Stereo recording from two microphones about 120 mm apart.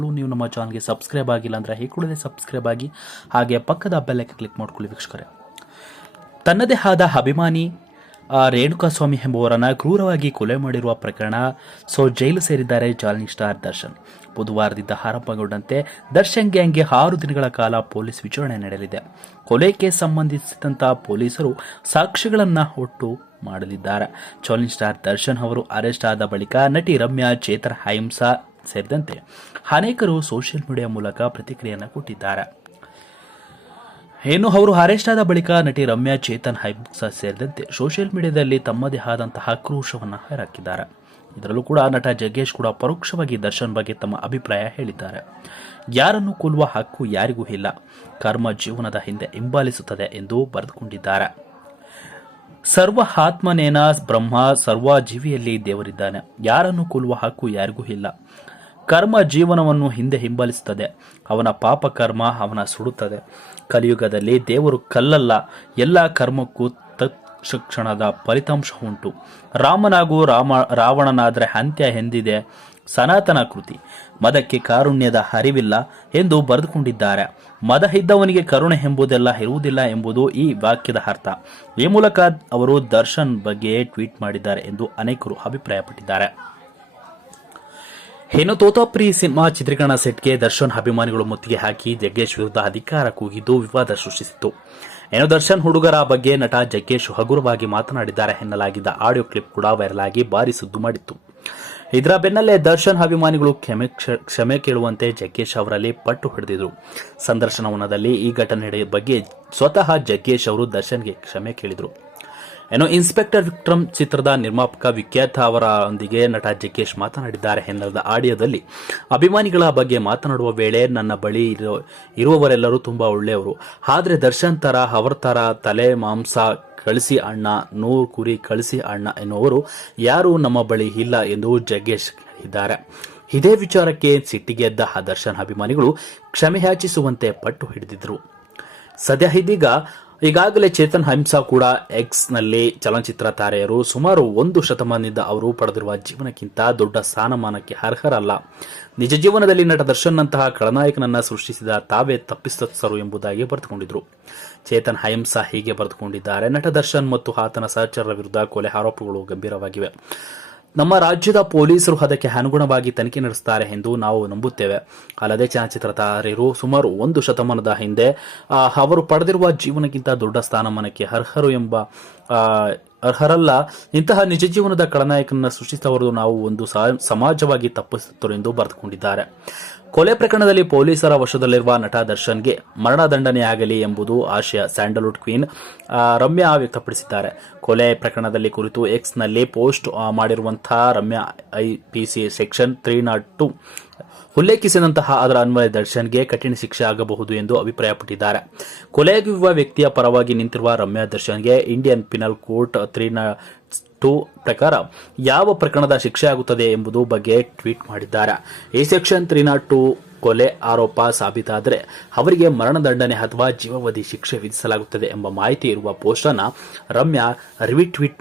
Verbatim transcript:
ನೀವು ನಮ್ಮ ಚಾನಲ್ಗೆ ಸಬ್ಸ್ಕ್ರೈಬ್ ಆಗಿಲ್ಲ ಅಂದರೆ ಈ ಕೂಡಲೇ ಸಬ್ಸ್ಕ್ರೈಬ್ ಆಗಿ ಹಾಗೆ ಪಕ್ಕದ ಬೆಲ್ ಐಕಾನ್ ಕ್ಲಿಕ್ ಮಾಡ್ಕೊಳ್ಳಿ ವೀಕ್ಷಕರೇ. ತನ್ನದೇ ಆದ ಅಭಿಮಾನಿ ರೇಣುಕಾಸ್ವಾಮಿ ಎಂಬುವರನ್ನ ಕ್ರೂರವಾಗಿ ಕೊಲೆ ಮಾಡಿರುವ ಪ್ರಕರಣ ಸೊ ಜೈಲು ಸೇರಿದ್ದಾರೆ ಜಾಲಿನಿ ಸ್ಟಾರ್ ದರ್ಶನ್. ಬುಧವಾರದಿಂದ ಆರಂಭಗೊಂಡಂತೆ ದರ್ಶನ್ ಗ್ಯಾಂಗ್ಗೆ ಆರು ದಿನಗಳ ಕಾಲ ಪೊಲೀಸ್ ವಿಚಾರಣೆ ನಡೆಯಲಿದೆ. ಕೊಲೆಗೆ ಸಂಬಂಧಿಸಿದಂತಹ ಪೊಲೀಸರು ಸಾಕ್ಷ್ಯಗಳನ್ನ ಒಟ್ಟು ಮಾಡಲಿದ್ದಾರೆ. ಜಾಲಿನಿ ಸ್ಟಾರ್ ದರ್ಶನ್ ಅವರು ಅರೆಸ್ಟ್ ಆದ ಬಳಿಕ ನಟಿ ರಮ್ಯಾ, ಚೇತನ್ ಅಹಿಂಸಾ ಸೇರಿದಂತೆ ಅನೇಕರು ಸೋಷಿಯಲ್ ಮೀಡಿಯಾ ಮೂಲಕ ಪ್ರತಿಕ್ರಿಯೆಯನ್ನು ಕೊಟ್ಟಿದ್ದಾರೆ. ಏನು ಅವರು ಅರೆಸ್ಟ್ ಆದ ಬಳಿಕ ನಟಿ ರಮ್ಯಾ, ಚೇತನ್ ಅಹಿಂಸಾ ಸೇರಿದಂತೆ ಸೋಷಿಯಲ್ ಮೀಡಿಯಾದಲ್ಲಿ ತಮ್ಮದೇ ಆದಂತಹ ಆಕ್ರೋಶವನ್ನು ಹೊರಹಾಕಿದ್ದಾರೆ. ಇದರಲ್ಲೂ ಕೂಡ ನಟ ಜಗ್ಗೇಶ್ ಕೂಡ ಪರೋಕ್ಷವಾಗಿ ದರ್ಶನ್ ಬಗ್ಗೆ ತಮ್ಮ ಅಭಿಪ್ರಾಯ ಹೇಳಿದ್ದಾರೆ. ಯಾರನ್ನು ಕೊಲ್ಲುವ ಹಕ್ಕು ಯಾರಿಗೂ ಇಲ್ಲ, ಕರ್ಮ ಜೀವನದ ಹಿಂದೆ ಹಿಂಬಾಲಿಸುತ್ತದೆ ಎಂದು ಬರೆದುಕೊಂಡಿದ್ದಾರೆ. ಸರ್ವ ಆತ್ಮನೇನ ಬ್ರಹ್ಮ, ಸರ್ವ ಜೀವಿಯಲ್ಲಿ ದೇವರಿದ್ದಾನೆ. ಯಾರನ್ನು ಕೊಲ್ಲುವ ಹಕ್ಕು ಯಾರಿಗೂ ಇಲ್ಲ, ಕರ್ಮ ಜೀವನವನ್ನು ಹಿಂದೆ ಹಿಂಬಾಲಿಸುತ್ತದೆ. ಅವನ ಪಾಪ ಕರ್ಮ ಅವನ ಸುಡುತ್ತದೆ. ಕಲಿಯುಗದಲ್ಲಿ ದೇವರು ಕಲ್ಲಲ್ಲ, ಎಲ್ಲ ಕರ್ಮಕ್ಕೂ ತತ್ಕ್ಷಣದ ಫಲಿತಾಂಶ ಉಂಟು. ರಾಮನಾಗೂ ರಾಮ ರಾವಣನಾದರೆ ಅಂತ್ಯ ಎಂದಿದೆ ಸನಾತನ ಕೃತಿ. ಮದಕ್ಕೆ ಕಾರುಣ್ಯದ ಅರಿವಿಲ್ಲ ಎಂದು ಬರೆದುಕೊಂಡಿದ್ದಾರೆ. ಮದ ಇದ್ದವನಿಗೆ ಕರುಣೆ ಎಂಬುದೆಲ್ಲ ಇರುವುದಿಲ್ಲ ಎಂಬುದು ಈ ವಾಕ್ಯದ ಅರ್ಥ. ಈ ಮೂಲಕ ಅವರು ದರ್ಶನ್ ಬಗ್ಗೆ ಟ್ವೀಟ್ ಮಾಡಿದ್ದಾರೆ ಎಂದು ಅನೇಕರು ಅಭಿಪ್ರಾಯಪಟ್ಟಿದ್ದಾರೆ. ಇನ್ನು ತೋತಾಪುರಿ ಸಿನಿಮಾ ಚಿತ್ರೀಕರಣ ಸೆಟ್ಗೆ ದರ್ಶನ್ ಅಭಿಮಾನಿಗಳು ಮುತ್ತಿಗೆ ಹಾಕಿ ಜಗ್ಗೇಶ್ ವಿರುದ್ಧ ಅಧಿಕಾರ ಕೂಗಿದ್ದು ವಿವಾದ ಸೃಷ್ಟಿಸಿತ್ತು. ಏನು ದರ್ಶನ್ ಹುಡುಗರ ಬಗ್ಗೆ ನಟ ಜಗ್ಗೇಶ್ ಹಗುರವಾಗಿ ಮಾತನಾಡಿದ್ದಾರೆ ಎನ್ನಲಾಗಿದ್ದ ಆಡಿಯೋ ಕ್ಲಿಪ್ ಕೂಡ ವೈರಲ್ ಆಗಿ ಭಾರಿ ಸುದ್ದು ಮಾಡಿತ್ತು. ಇದರ ಬೆನ್ನಲ್ಲೇ ದರ್ಶನ್ ಅಭಿಮಾನಿಗಳು ಕ್ಷಮೆ ಕ್ಷಮೆ ಕೇಳುವಂತೆ ಜಗ್ಗೇಶ್ ಅವರಲ್ಲಿ ಪಟ್ಟು ಹಿಡಿದಿದ್ರು. ಸಂದರ್ಶನವನದಲ್ಲಿ ಈ ಘಟನೆ ಬಗ್ಗೆ ಸ್ವತಃ ಜಗ್ಗೇಶ್ ಅವರು ದರ್ಶನ್ಗೆ ಕ್ಷಮೆ ಕೇಳಿದರು. ಏನು ಇನ್ಸ್ಪೆಕ್ಟರ್ ವಿಕ್ರಮ್ ಚಿತ್ರದ ನಿರ್ಮಾಪಕ ವಿಖ್ಯಾತ ಅವರೊಂದಿಗೆ ನಟ ಜಗ್ಗೇಶ್ ಮಾತನಾಡಿದ್ದಾರೆ ಎನ್ನಲಾದ ಆಡಿಯೋದಲ್ಲಿ ಅಭಿಮಾನಿಗಳ ಬಗ್ಗೆ ಮಾತನಾಡುವ ವೇಳೆ ನನ್ನ ಬಳಿ ಇರುವವರೆಲ್ಲರೂ ತುಂಬಾ ಒಳ್ಳೆಯವರು, ಆದರೆ ದರ್ಶನ್ ತರ ಅವರ ತರ ತಲೆ ಮಾಂಸ ಕಳಿಸಿ ಅಣ್ಣ, ನೂರು ಕುರಿ ಕಳಿಸಿ ಅಣ್ಣ ಎನ್ನುವರು ಯಾರೂ ನಮ್ಮ ಬಳಿ ಇಲ್ಲ ಎಂದು ಜಗ್ಗೇಶ್ ಹೇಳಿದ್ದಾರೆ. ಇದೇ ವಿಚಾರಕ್ಕೆ ಸಿಟ್ಟಿಗೆದ್ದ ದರ್ಶನ್ ಅಭಿಮಾನಿಗಳು ಕ್ಷಮೆಯಾಚಿಸುವಂತೆ ಪಟ್ಟು ಹಿಡಿದಿದ್ರು. ಸದ್ಯ ಇದೀಗ ಈಗಾಗಲೇ ಚೇತನ್ ಅಹಿಂಸಾ ಕೂಡ ಎಕ್ಸ್ ನಲ್ಲಿ ಚಲನಚಿತ್ರ ತಾರೆಯರು ಸುಮಾರು ಒಂದು ಶತಮಾನದಿಂದ ಅವರು ಪಡೆದಿರುವ ಜೀವನಕ್ಕಿಂತ ದೊಡ್ಡ ಸ್ಥಾನಮಾನಕ್ಕೆ ಅರ್ಹರಲ್ಲ. ನಿಜ ಜೀವನದಲ್ಲಿ ನಟ ದರ್ಶನ್ ನಂತಹ ಖಳನಾಯಕನನ್ನ ಸೃಷ್ಟಿಸಿದ ತಾವೇ ತಪ್ಪಿತಸ್ಥರು ಎಂಬುದಾಗಿ ಬರೆದುಕೊಂಡಿದ್ರು. ಚೇತನ್ ಅಹಿಂಸಾ ಹೀಗೆ ಬರೆದುಕೊಂಡಿದ್ದಾರೆ. ನಟ ದರ್ಶನ್ ಮತ್ತು ಆತನ ಸಹಚರರ ವಿರುದ್ಧ ಕೊಲೆ ಆರೋಪಗಳು ಗಂಭೀರವಾಗಿವೆ. ನಮ್ಮ ರಾಜ್ಯದ ಪೊಲೀಸರು ಅದಕ್ಕೆ ಅನುಗುಣವಾಗಿ ತನಿಖೆ ನಡೆಸುತ್ತಾರೆ ಎಂದು ನಾವು ನಂಬುತ್ತೇವೆ. ಅಲ್ಲದೆ ಚಲನಚಿತ್ರ ತಾರೆಯರು ಸುಮಾರು ಒಂದು ಶತಮಾನದ ಹಿಂದೆ ಅವರು ಪಡೆದಿರುವ ಜೀವನಕ್ಕಿಂತ ದೊಡ್ಡ ಸ್ಥಾನಮಾನಕ್ಕೆ ಅರ್ಹರು ಎಂಬ ಅರ್ಹರಲ್ಲ. ಇಂತಹ ನಿಜ ಜೀವನದ ಖಳನಾಯಕನನ್ನ ಸೃಷ್ಟಿಸಿದವರು ನಾವು ಒಂದು ಸಮಾಜವಾಗಿ ತಪ್ಪಿಸುತ್ತರು ಎಂದು ಬರೆದುಕೊಂಡಿದ್ದಾರೆ. ಕೊಲೆ ಪ್ರಕರಣದಲ್ಲಿ ಪೊಲೀಸರ ವಶದಲ್ಲಿರುವ ನಟ ದರ್ಶನ್ಗೆ ಮರಣದಂಡನೆಯಾಗಲಿ ಎಂಬುದು ಆಶಯ ಸ್ಯಾಂಡಲ್ವುಡ್ ಕ್ವೀನ್ ರಮ್ಯಾ ವ್ಯಕ್ತಪಡಿಸಿದ್ದಾರೆ. ಕೊಲೆ ಪ್ರಕರಣದಲ್ಲಿ ಕುರಿತು ಎಕ್ಸ್ ನಲ್ಲಿ ಪೋಸ್ಟ್ ಮಾಡಿರುವಂತಹ Ramya IPC section three not to ಉಲ್ಲೇಖಿಸಿದಂತಹ ಅದರ ಅನ್ವಯ ದರ್ಶನ್ಗೆ ಕಠಿಣ ಶಿಕ್ಷೆ ಆಗಬಹುದು ಎಂದು ಅಭಿಪ್ರಾಯಪಟ್ಟಿದ್ದಾರೆ. ಕೊಲೆಯಾಗಿರುವ ವ್ಯಕ್ತಿಯ ಪರವಾಗಿ ನಿಂತಿರುವ ರಮ್ಯಾ ದರ್ಶನ್ಗೆ Indian penal court three to ಪ್ರಕಾರ ಯಾವ ಪ್ರಕರಣದ ಶಿಕ್ಷೆ ಆಗುತ್ತದೆ ಎಂಬುದು ಬಗ್ಗೆ ಟ್ವೀಟ್ ಮಾಡಿದ್ದಾರೆ. ಈ ಸೆಕ್ಷನ್ ತ್ರೀ ನಾಟ್ ಟು ಕೊಲೆ ಆರೋಪ ಸಾಬೀತಾದರೆ ಅವರಿಗೆ ಮರಣದಂಡನೆ ಅಥವಾ ಜೀವಾವಧಿ ಶಿಕ್ಷೆ ವಿಧಿಸಲಾಗುತ್ತದೆ ಎಂಬ ಮಾಹಿತಿ ಇರುವ ಪೋಸ್ಟ್ ಅನ್ನು ರಮ್ಯಾ ರಿಟ್ವೀಟ್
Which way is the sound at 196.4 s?
25° right (ahead or behind).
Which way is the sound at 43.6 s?
10° right (ahead or behind).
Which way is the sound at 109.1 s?
25° right (ahead or behind).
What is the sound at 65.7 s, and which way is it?
A man's voice, 10° right (ahead or behind).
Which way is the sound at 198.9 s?
15° right (ahead or behind).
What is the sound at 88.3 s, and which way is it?
A man's voice, 15° right (ahead or behind).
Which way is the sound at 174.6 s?
25° right (ahead or behind).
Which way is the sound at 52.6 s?
15° right (ahead or behind).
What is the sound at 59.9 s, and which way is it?
Speech, 10° right (ahead or behind).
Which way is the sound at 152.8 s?
30° right (ahead or behind).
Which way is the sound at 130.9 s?
25° right (ahead or behind).